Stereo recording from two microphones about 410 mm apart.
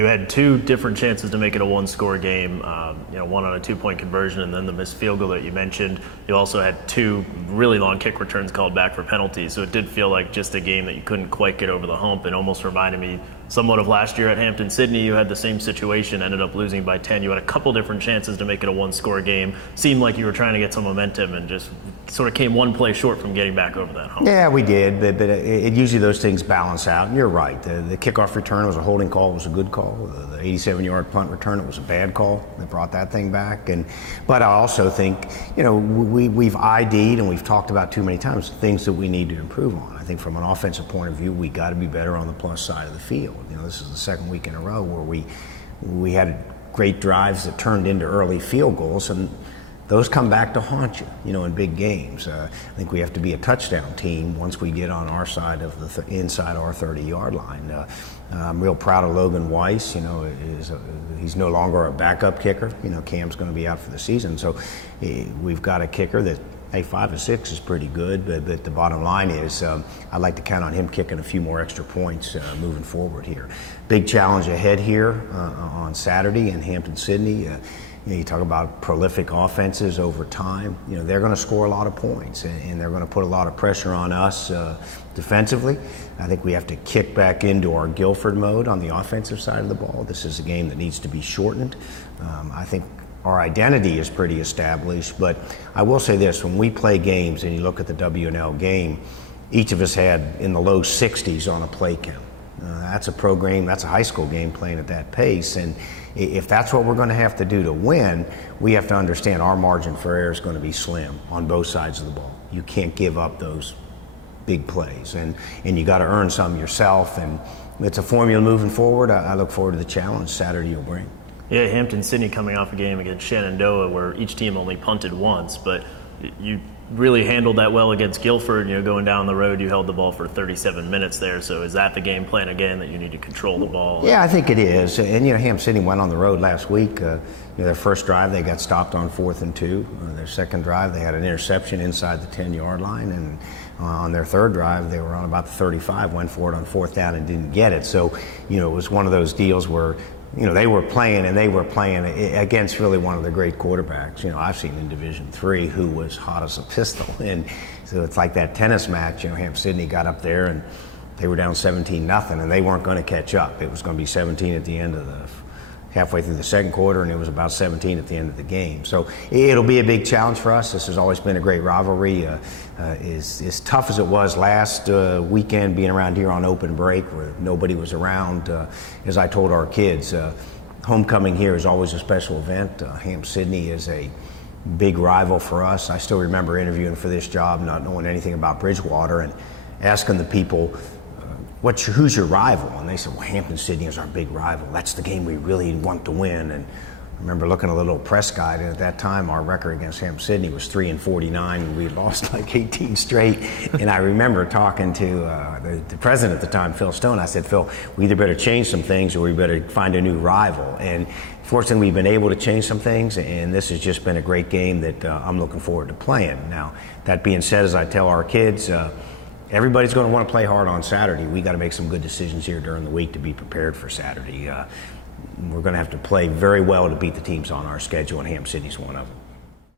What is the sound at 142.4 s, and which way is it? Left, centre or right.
A man's voice, left.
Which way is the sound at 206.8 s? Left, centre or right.
Left.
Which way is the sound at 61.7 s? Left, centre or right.
Left.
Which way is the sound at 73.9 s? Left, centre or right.
Left.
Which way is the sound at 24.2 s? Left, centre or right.
Left.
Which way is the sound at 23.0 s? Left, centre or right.
Right.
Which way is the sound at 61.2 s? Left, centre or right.
Left.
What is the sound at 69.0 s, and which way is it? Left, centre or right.
Speech, left.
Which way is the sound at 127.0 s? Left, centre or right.
Right.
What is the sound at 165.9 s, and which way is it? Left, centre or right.
Speech, left.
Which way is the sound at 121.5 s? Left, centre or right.
Right.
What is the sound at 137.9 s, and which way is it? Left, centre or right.
A man's voice, left.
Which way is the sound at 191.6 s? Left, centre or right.
Left.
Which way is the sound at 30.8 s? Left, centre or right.
Left.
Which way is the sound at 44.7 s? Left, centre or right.
Left.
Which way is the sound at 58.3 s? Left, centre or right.
Left.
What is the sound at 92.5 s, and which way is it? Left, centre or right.
Speech, left.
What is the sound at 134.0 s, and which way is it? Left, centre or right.
Speech, left.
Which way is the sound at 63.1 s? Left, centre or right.
Left.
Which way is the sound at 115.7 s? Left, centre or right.
Left.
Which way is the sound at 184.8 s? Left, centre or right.
Left.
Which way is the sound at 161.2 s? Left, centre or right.
Left.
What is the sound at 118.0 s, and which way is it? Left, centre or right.
Speech, left.